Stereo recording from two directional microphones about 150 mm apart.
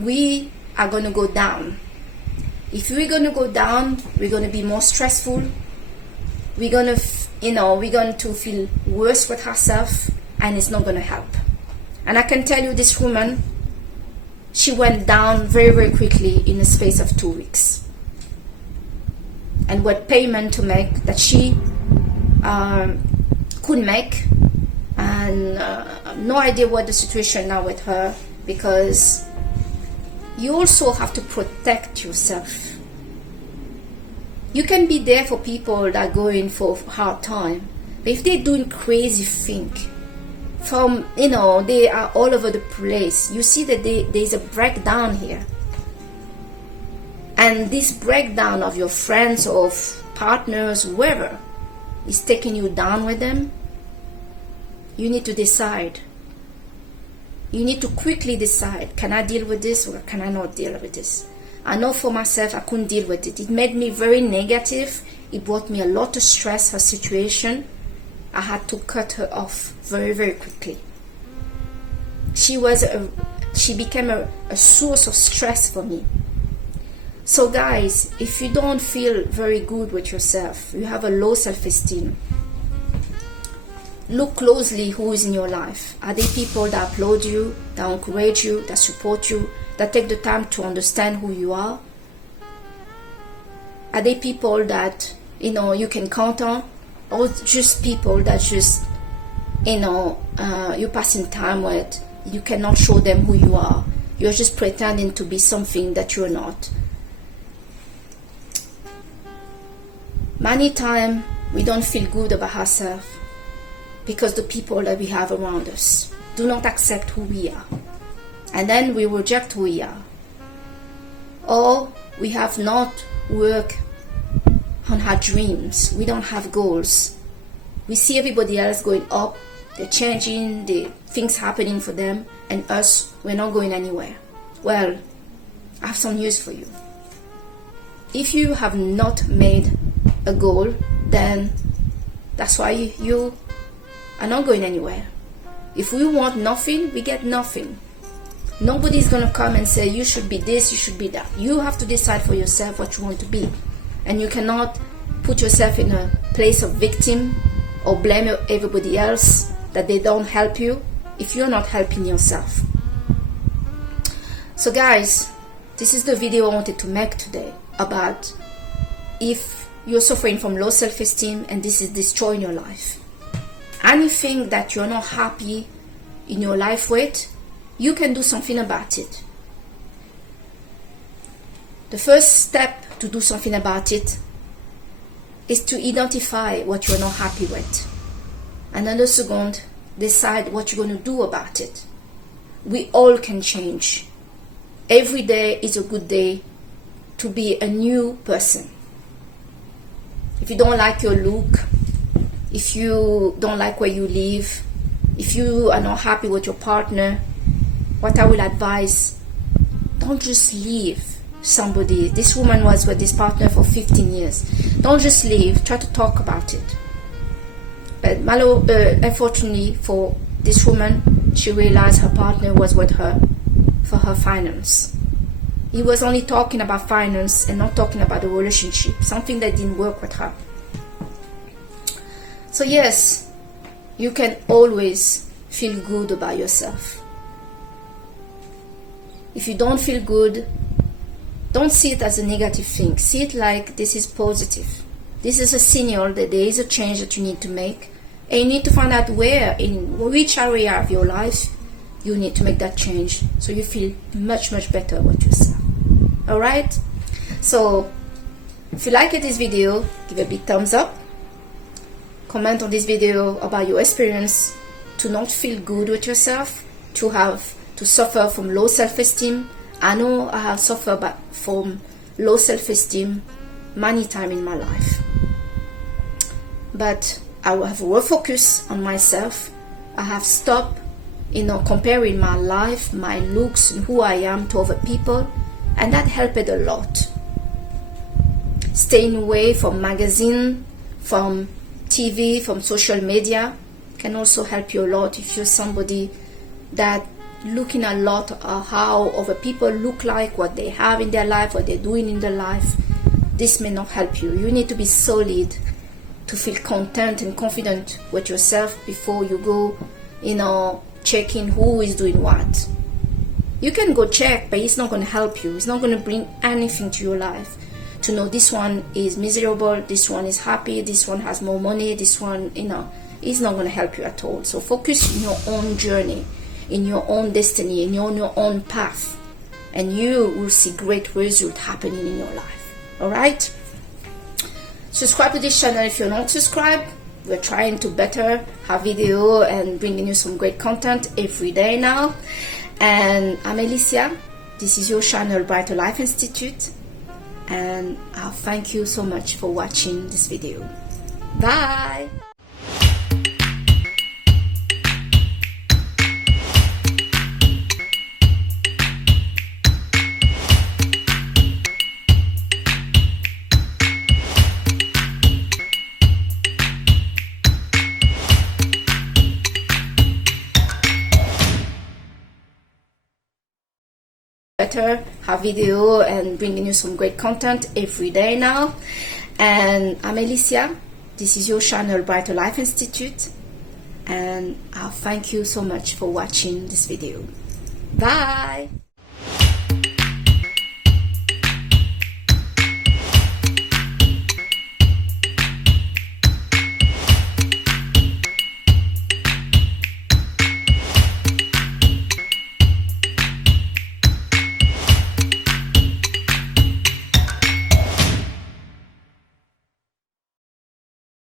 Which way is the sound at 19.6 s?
25° right (ahead or behind).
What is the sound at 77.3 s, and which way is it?
A woman's voice, 30° right (ahead or behind).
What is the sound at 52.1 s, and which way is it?
A woman's voice, 30° right (ahead or behind).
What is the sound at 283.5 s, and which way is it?
A woman's voice, 30° right (ahead or behind).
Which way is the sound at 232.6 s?
25° right (ahead or behind).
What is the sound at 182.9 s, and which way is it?
Speech, 30° right (ahead or behind).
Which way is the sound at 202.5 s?
30° right (ahead or behind).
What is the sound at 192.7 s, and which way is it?
Speech, 30° right (ahead or behind).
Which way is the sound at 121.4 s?
30° right (ahead or behind).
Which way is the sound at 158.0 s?
30° right (ahead or behind).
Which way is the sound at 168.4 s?
Centre (ahead or behind).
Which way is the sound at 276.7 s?
30° right (ahead or behind).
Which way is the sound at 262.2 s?
30° right (ahead or behind).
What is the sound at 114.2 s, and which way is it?
Speech, 30° right (ahead or behind).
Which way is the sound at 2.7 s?
30° right (ahead or behind).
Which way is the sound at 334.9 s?
30° right (ahead or behind).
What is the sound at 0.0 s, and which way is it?
A woman's voice, 30° right (ahead or behind).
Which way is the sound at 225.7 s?
25° right (ahead or behind).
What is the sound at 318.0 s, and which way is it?
A woman's voice, 30° right (ahead or behind).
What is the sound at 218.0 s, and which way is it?
A woman's voice, 30° right (ahead or behind).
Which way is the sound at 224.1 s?
30° right (ahead or behind).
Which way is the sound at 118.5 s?
30° right (ahead or behind).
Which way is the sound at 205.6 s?
25° right (ahead or behind).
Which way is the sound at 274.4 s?
25° right (ahead or behind).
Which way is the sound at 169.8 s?
30° right (ahead or behind).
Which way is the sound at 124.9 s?
30° right (ahead or behind).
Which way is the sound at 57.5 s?
30° right (ahead or behind).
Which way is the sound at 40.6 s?
30° right (ahead or behind).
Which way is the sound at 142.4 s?
30° right (ahead or behind).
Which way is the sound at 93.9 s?
30° right (ahead or behind).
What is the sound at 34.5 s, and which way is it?
A woman's voice, 30° right (ahead or behind).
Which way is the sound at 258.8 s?
30° right (ahead or behind).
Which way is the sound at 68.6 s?
30° right (ahead or behind).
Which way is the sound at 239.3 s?
30° right (ahead or behind).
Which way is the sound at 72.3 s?
30° right (ahead or behind).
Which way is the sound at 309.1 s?
Centre (ahead or behind).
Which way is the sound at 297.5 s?
30° right (ahead or behind).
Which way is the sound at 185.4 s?
30° right (ahead or behind).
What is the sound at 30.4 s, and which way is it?
A woman's voice, 30° right (ahead or behind).